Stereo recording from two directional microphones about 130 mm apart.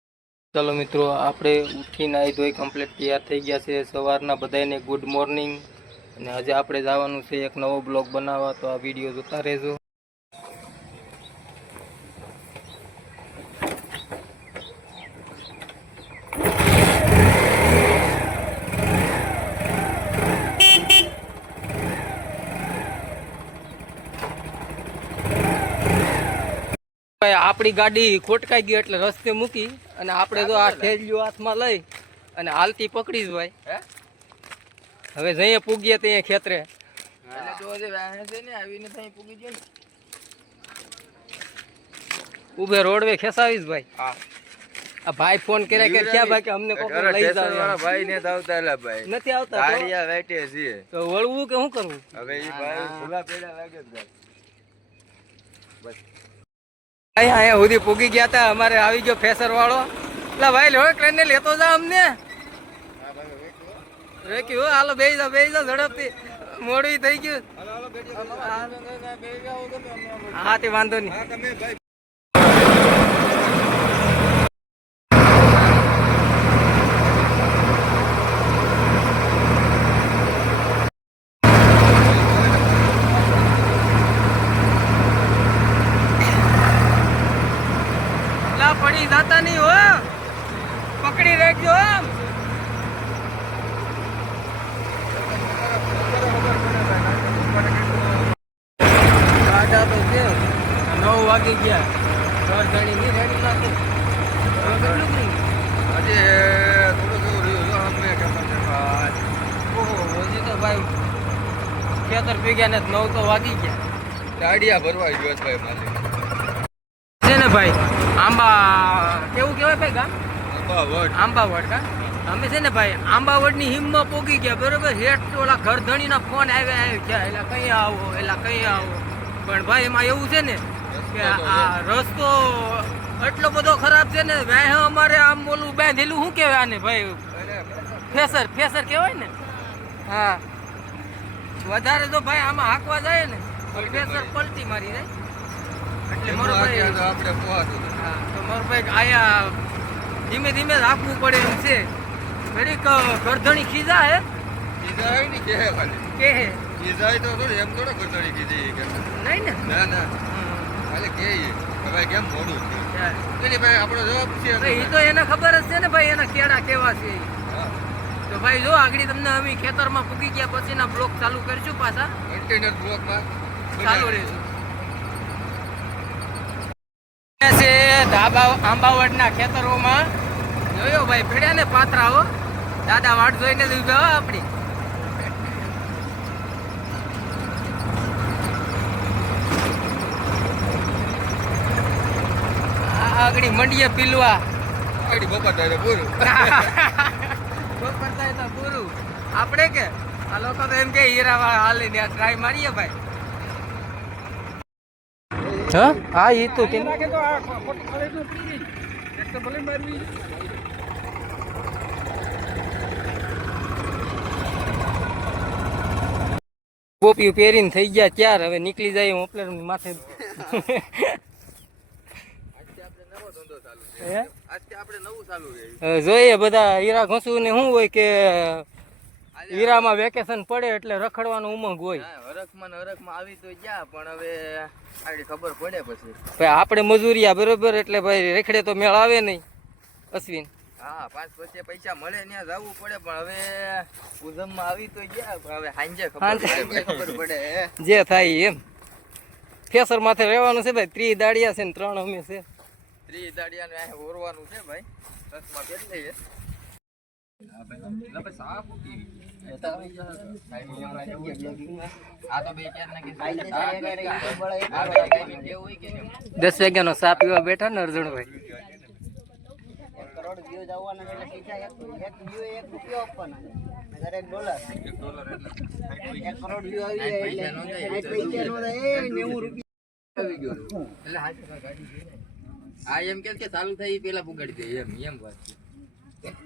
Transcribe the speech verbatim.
चलो मित्रों आपणे उठी नाई धोई कम्प्लीट तैयार थई गया छे। सवाરના બધાને गुड मॉर्निंग અને આજે આપણે જવાનું છે એક નવો બ્લોગ બનાવવા, તો આ વિડિયો જોતા રહેજો। આપણી ગાડી ખોટકાઈ ગઈ એટલે રસ્તે મૂકી અને આપણે તો આ ઠેલિયો હાથમાં લઈ અને હાલતી પકડી જ ભાઈ હવે જઈએ પૂગીએ ત્યાં ખેતરે એટલે જો જે વાહે છે ને આવીને ત્યાં પૂગી ગયો ને ઉભે રોડવે ખેસાવીશ ભાઈ। હા આ ભાઈ ફોન કરે કે ક્યાં ભાઈ કે અમને કોક લઈ જાવ ભાઈ ને આવતા એલા ભાઈ નથી આવતા ગાડીયા વેટે છે તો વળવું કે શું કરવું હવે ઈ ભાઈ ભૂલા પેડા લાગે જ બસ અહીંયા સુધી પૂગી ગયા હતા। અમારે આવી ગયો ફેસર વાળો એટલે ભાઈ લો ટ્રેન ને લેતો જા અમને રેક્યો હાલો બેહી જાવ બેહી જાવ ઝડપથી મોડું થઈ ગયું। હાલો હાલો બેહી જાવ હા તે વાંધો નહીં હા તમે ભાઈ पड़ी जाता नहीं हो पकड़ी रखो तो नौ वागे गया घर गाड़ी नहीं रेडी लाते अजे तो भाई खेतर पी गया ने नौ तो वागी गया गाड़िया भरवा गयो भाई मालिक છે ને ભાઈ આંબા કેવું કહેવાય ભાઈ ગામ આંબાવડ આંબાવડ કા અમે છે ને ભાઈ આંબાવડની હિમમાં પોગી ગયા બરોબર। હેઠ ઓલા ઘર ધણીના ફોન આવ્યા આવ્યા એટલે કઈ આવો એટલે કઈ આવો પણ ભાઈ એમાં એવું છે ને કે આ રસ્તો એટલો બધો ખરાબ છે ને ભાઈ અમારે આમ બોલું બાંધેલું શું કહેવાય આને ભાઈ ફેસર ફેસર કહેવાય ને હા વધારે તો ભાઈ આમાં હાંકવા જાય ને ફેસર પલટી મારી જાય એટલે મારો ભાઈ આપણે પોહાતું હા તો મારો ભાઈ આયા ધીમે ધીમે રાખવું પડે એમ છે। ઘડીક ગરધણી ખીજા હે ખીજા હે ની કે હે ખાલી કે હે ખીજા તો થોડી એમ થોડો ગરધણી ખીજી કે નહીં ને ના ના ખાલી કે ભાઈ કેમ મોડું છે એટલે ભાઈ આપણો જવાબ છે ભાઈ ઈ તો એને ખબર જ છે ને ભાઈ એના કેડા કેવા છે તો ભાઈ જો આગળી તમને અમે ખેતરમાં પૂગી ગયા પછીના બ્લોક ચાલુ કરશું પાછા કન્ટેનર બ્લોકમાં ચાલુ રહેશું। ધાબા આંબાવડના ખેતરોમાં જોયો ભાઈ ભેડ્યા ને પાથરાઓ દાદા વાટ જોઈને જ ઉભા આપણી આગળ મંડીએ પીલવા આગળ બપોર થાય પૂરું બપોર થાય તો પૂરું આપણે કે આ લોકો તો એમ કે હીરા વાળા હાલે ને ટ્રાય મારીએ ભાઈ हाँ हाँ ये तो क्या तो एक तो भले मारवी टोपी પહેરીને થઈ ગયા ત્યાર હવે નીકળી જાય મોપલેર ની માથે આજથી આપણે નવો ધંધો ચાલુ છે આજથી આપણે નવું ચાલુ છે જોઈએ બધા હીરા ઘસુ ને શું હોય કે હીરામાં વેકેશન પડે એટલે રખડવાનો ઉમંગ હોય હરખમાં હરખમાં આવી તો ગયા પણ હવે આડી ખબર પડે પછી ભાઈ આપણે મજૂરિયા બરોબર એટલે ભાઈ રેખડે તો મેળ આવે નહીં અશ્વિન હા પાંચ પચીસ પૈસા મળે ત્યાં જવું પડે પણ હવે ઉજમમાં આવી તો ગયા હવે સાંજે ખબર પડે જે થાય એમ ફેસર માથે રહેવાનું છે ભાઈ ત્રીસ દાડિયા છે ને ત્રણ અમે છે ત્રીસ દાડિયા ને ઓરવાનું છે ભાઈ રસમાં પહેરી લઈએ દસ વાગ્યા નો ચા પીવા બેઠા ને અર્જુનભાઈ આ એમ કે ચાલુ થાય પેલા પુગાડી દે એમ એમ વાત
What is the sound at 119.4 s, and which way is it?
Vehicle, 10° left (ahead or behind).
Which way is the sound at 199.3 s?
10° left (ahead or behind).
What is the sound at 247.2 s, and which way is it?
Speech, 25° left (ahead or behind).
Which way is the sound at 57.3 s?
15° left (ahead or behind).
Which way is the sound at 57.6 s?
Centre (ahead or behind).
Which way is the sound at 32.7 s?
5° right (ahead or behind).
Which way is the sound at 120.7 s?
20° left (ahead or behind).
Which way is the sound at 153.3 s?
10° left (ahead or behind).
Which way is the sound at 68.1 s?
10° right (ahead or behind).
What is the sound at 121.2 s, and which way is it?
Speech, 10° left (ahead or behind).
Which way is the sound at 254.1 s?
20° left (ahead or behind).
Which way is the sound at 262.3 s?
20° left (ahead or behind).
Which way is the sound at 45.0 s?
30° right (ahead or behind).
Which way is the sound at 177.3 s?
5° right (ahead or behind).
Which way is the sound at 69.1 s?
5° left (ahead or behind).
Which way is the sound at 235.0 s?
15° left (ahead or behind).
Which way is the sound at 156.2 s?
10° left (ahead or behind).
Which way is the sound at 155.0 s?
90° left.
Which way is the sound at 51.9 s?
15° left (ahead or behind).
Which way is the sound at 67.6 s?
10° left (ahead or behind).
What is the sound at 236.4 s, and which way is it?
Speech, 5° right (ahead or behind).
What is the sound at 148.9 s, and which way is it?
Speech, 10° left (ahead or behind).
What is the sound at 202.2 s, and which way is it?
Speech, centre (ahead or behind).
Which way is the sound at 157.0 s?
90° left.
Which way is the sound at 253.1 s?
35° left (ahead or behind).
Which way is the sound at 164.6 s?
15° left (ahead or behind).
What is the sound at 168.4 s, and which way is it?
Speech, 15° left (ahead or behind).